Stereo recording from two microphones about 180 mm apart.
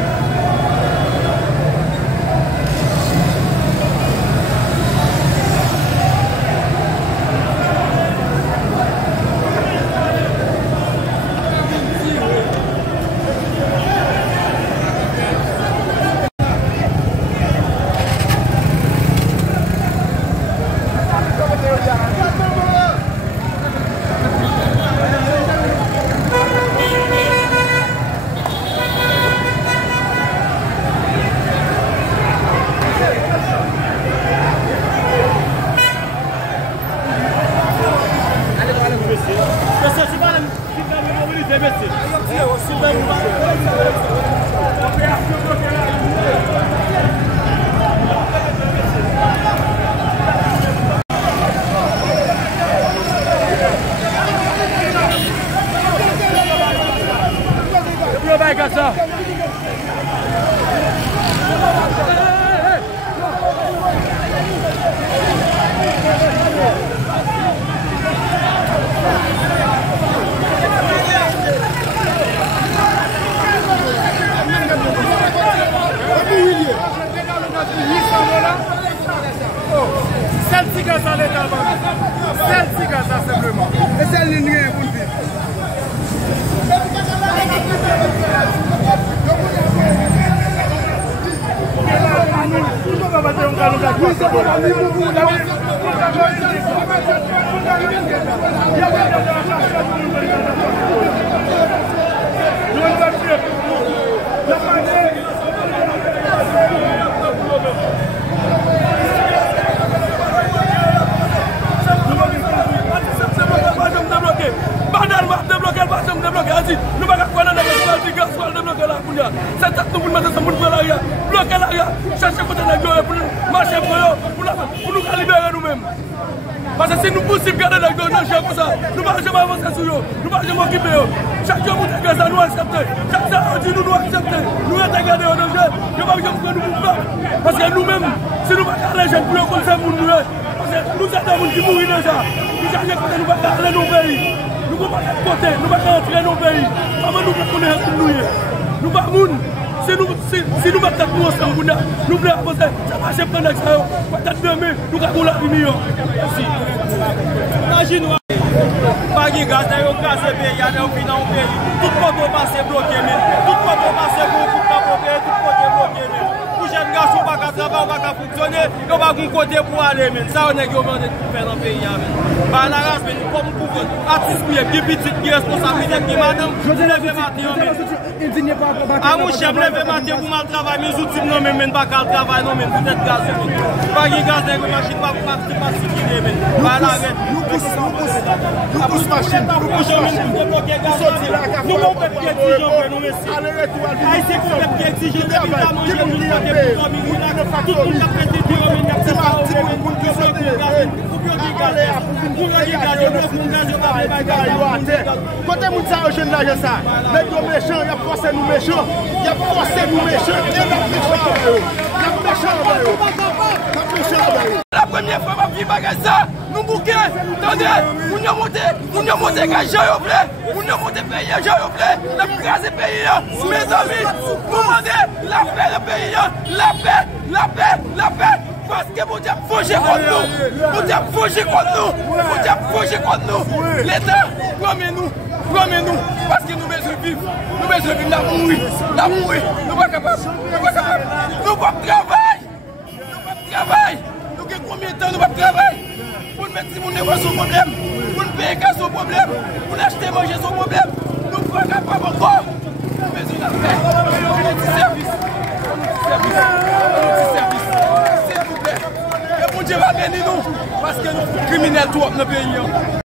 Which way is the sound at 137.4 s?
10° left (ahead or behind).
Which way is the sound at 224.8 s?
5° right (ahead or behind).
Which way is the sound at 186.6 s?
Centre (ahead or behind).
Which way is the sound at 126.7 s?
5° right (ahead or behind).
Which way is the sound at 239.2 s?
Centre (ahead or behind).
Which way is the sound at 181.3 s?
Centre (ahead or behind).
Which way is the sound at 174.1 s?
5° left (ahead or behind).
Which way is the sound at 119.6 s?
10° left (ahead or behind).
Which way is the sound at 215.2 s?
Centre (ahead or behind).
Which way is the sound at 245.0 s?
Centre (ahead or behind).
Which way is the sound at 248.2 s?
Centre (ahead or behind).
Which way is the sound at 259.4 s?
Centre (ahead or behind).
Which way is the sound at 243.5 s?
Centre (ahead or behind).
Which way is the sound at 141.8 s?
15° left (ahead or behind).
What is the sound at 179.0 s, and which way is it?
Speech, centre (ahead or behind).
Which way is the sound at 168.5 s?
Centre (ahead or behind).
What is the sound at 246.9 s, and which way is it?
Vehicle, centre (ahead or behind).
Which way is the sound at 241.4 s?
Centre (ahead or behind).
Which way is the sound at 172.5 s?
Centre (ahead or behind).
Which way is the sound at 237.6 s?
Centre (ahead or behind).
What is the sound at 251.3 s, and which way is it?
Vehicle, centre (ahead or behind).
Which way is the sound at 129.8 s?
15° left (ahead or behind).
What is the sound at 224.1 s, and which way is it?
Speech, 15° right (ahead or behind).